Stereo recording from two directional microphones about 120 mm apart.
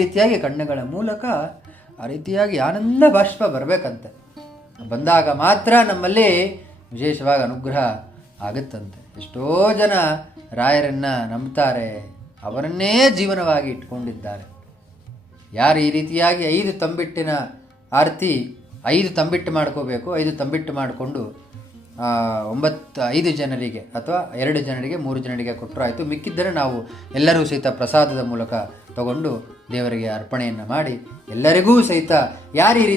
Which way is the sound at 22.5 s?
5° left (ahead or behind).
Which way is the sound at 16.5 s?
20° left (ahead or behind).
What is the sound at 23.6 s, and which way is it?
Speech, 15° left (ahead or behind).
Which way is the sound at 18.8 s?
10° left (ahead or behind).